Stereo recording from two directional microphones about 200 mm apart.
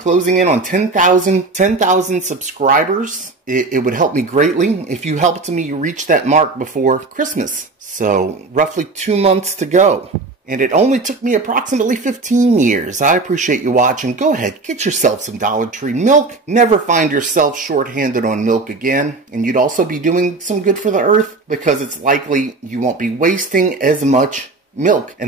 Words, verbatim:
closing in on ten thousand ten thousand subscribers. It, it would help me greatly if you helped me reach that mark before Christmas. So roughly two months to go. And it only took me approximately fifteen years. I appreciate you watching. Go ahead, get yourself some Dollar Tree milk. Never find yourself short-handed on milk again. And you'd also be doing some good for the earth because it's likely you won't be wasting as much milk. And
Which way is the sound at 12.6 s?
35° right (ahead or behind).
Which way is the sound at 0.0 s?
35° right (ahead or behind).